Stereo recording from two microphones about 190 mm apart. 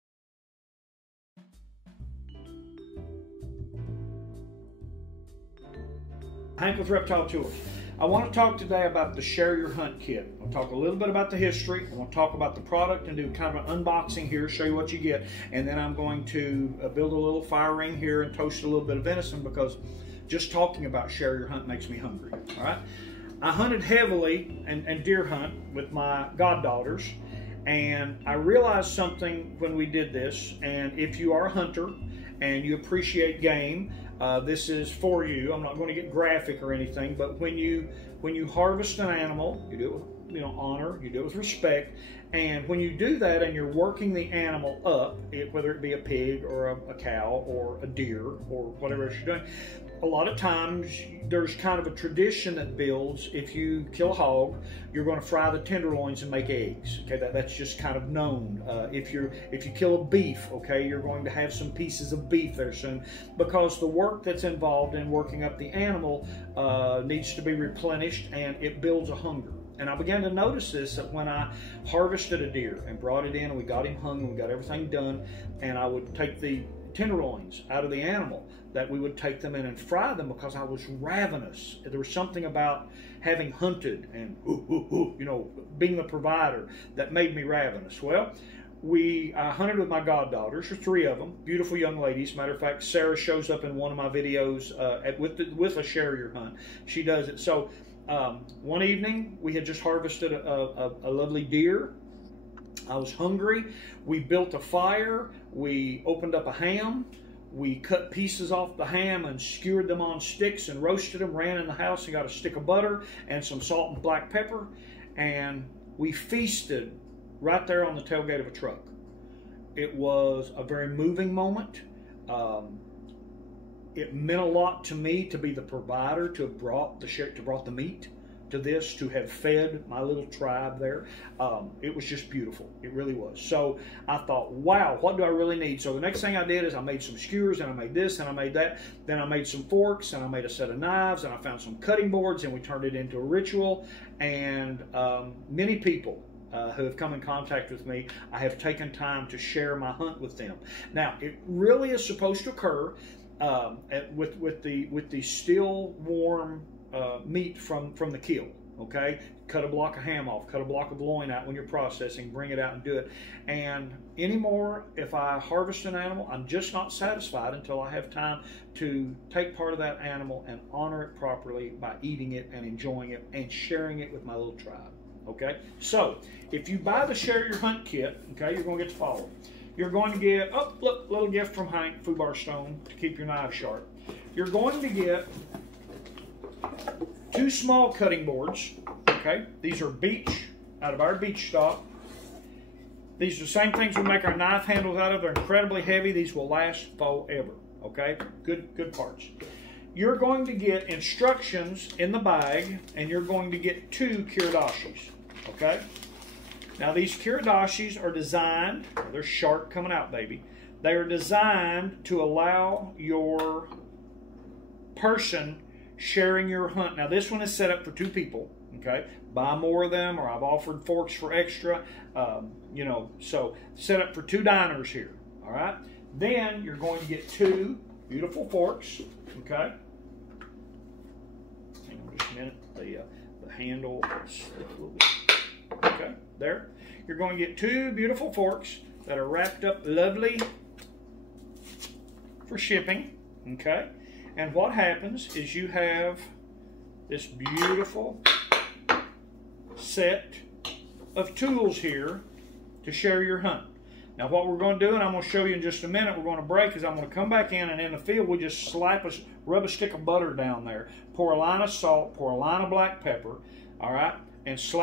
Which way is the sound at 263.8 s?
20° right (ahead or behind).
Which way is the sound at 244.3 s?
20° right (ahead or behind).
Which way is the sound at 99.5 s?
25° right (ahead or behind).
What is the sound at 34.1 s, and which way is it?
Speech, 20° right (ahead or behind).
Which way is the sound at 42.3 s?
20° right (ahead or behind).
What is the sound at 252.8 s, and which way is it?
Speech, 20° right (ahead or behind).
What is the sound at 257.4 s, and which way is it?
Speech, 20° right (ahead or behind).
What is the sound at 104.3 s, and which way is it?
Speech, 20° right (ahead or behind).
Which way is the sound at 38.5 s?
20° right (ahead or behind).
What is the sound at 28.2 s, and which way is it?
Speech, 20° right (ahead or behind).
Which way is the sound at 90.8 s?
15° right (ahead or behind).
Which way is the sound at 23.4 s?
20° right (ahead or behind).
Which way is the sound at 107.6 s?
20° right (ahead or behind).